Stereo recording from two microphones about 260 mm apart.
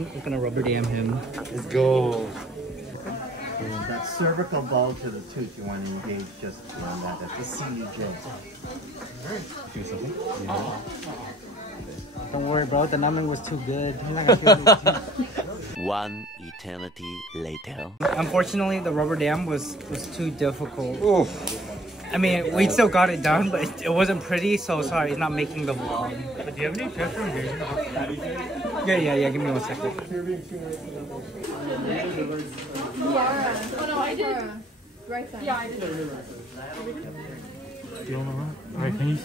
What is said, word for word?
We're gonna rubber dam him. Let's go. And that cervical bulge to the tooth, you want to engage just around that. That's a C E J. Alright. Do something? Yeah. Oh. Don't worry, bro. The numbing was too good. One eternity later. Unfortunately, the rubber dam was was too difficult. Oof. I mean, we still got it done, but it, it wasn't pretty, so sorry, it's not making the vlog. But do you have any tips on engaging? Yeah, yeah, yeah. Give me one second. Yeah. Oh no, I did. Right side. Yeah, I did. Do you want to run? Alright, can you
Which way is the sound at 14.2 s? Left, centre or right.
Centre.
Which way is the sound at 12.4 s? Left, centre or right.
Left.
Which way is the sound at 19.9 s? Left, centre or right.
Centre.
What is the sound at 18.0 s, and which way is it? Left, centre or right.
Speech, centre.